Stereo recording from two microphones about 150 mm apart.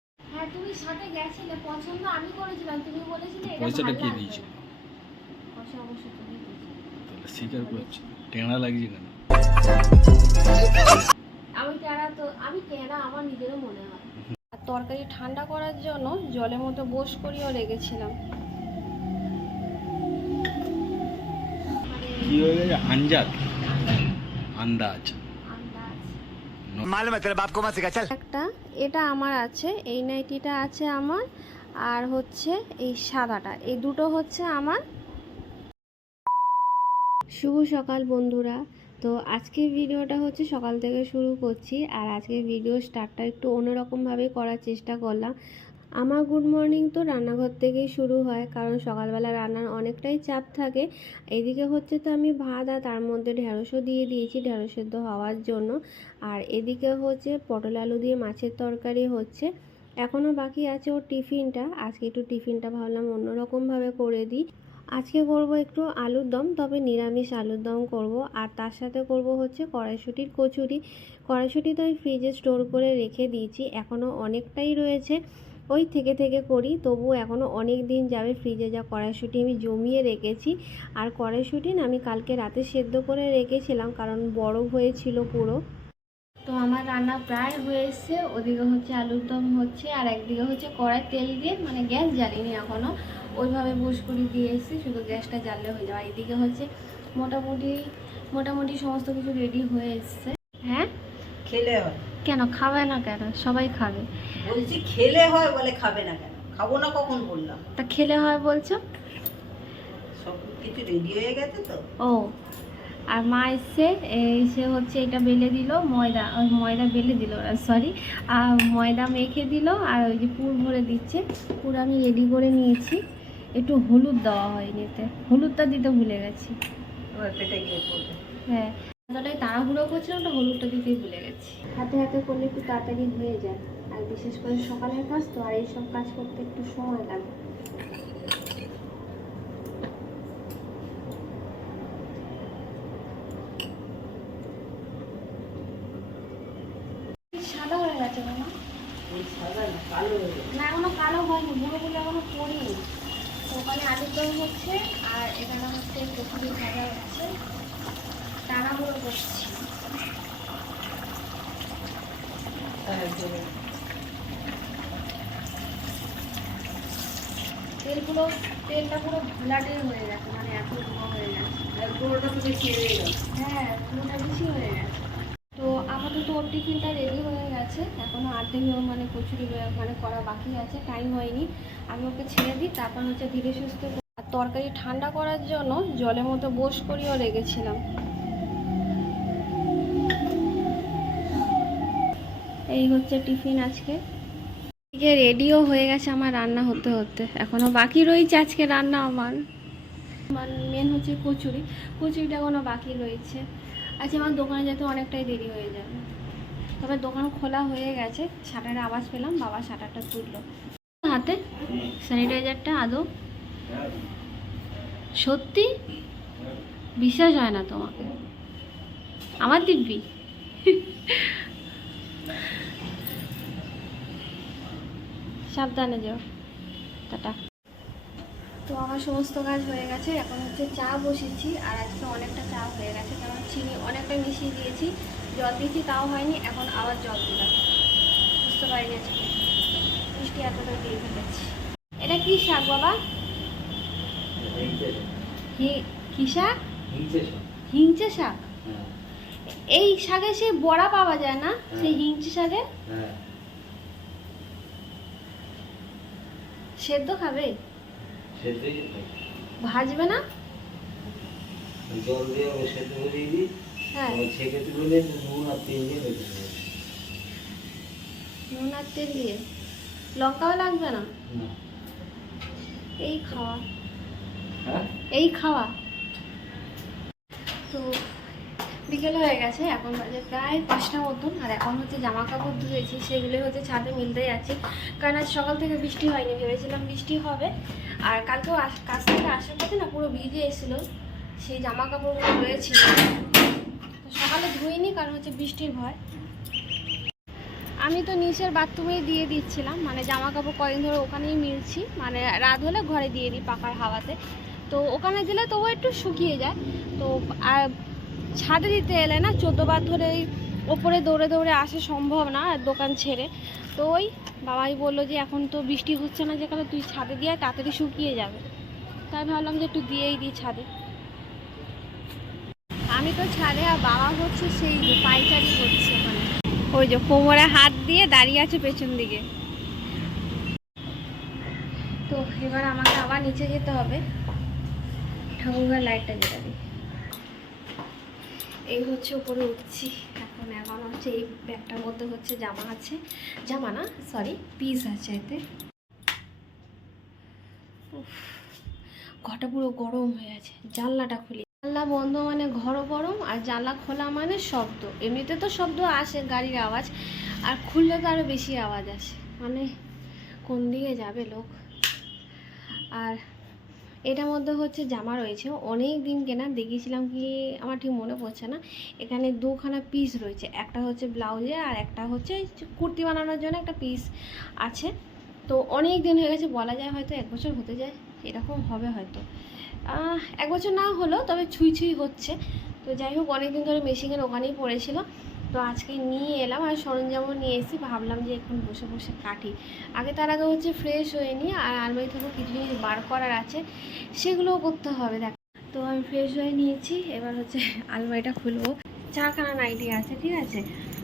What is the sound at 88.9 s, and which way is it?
A woman's voice, 35° right (ahead or behind).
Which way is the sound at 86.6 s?
Centre (ahead or behind).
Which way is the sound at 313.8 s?
25° left (ahead or behind).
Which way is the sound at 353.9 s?
10° left (ahead or behind).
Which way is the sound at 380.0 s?
Centre (ahead or behind).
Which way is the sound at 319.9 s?
Centre (ahead or behind).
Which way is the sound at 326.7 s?
5° left (ahead or behind).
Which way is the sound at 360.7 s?
Centre (ahead or behind).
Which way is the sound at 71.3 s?
15° left (ahead or behind).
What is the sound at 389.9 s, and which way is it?
A woman's voice, centre (ahead or behind).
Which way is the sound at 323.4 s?
5° left (ahead or behind).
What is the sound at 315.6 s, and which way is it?
A woman's voice, 10° right (ahead or behind).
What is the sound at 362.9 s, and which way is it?
A woman's voice, centre (ahead or behind).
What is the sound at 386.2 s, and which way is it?
A woman's voice, centre (ahead or behind).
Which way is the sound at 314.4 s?
Centre (ahead or behind).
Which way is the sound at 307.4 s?
10° left (ahead or behind).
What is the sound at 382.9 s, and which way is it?
A woman's voice, centre (ahead or behind).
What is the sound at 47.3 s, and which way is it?
A woman's voice, 20° left (ahead or behind).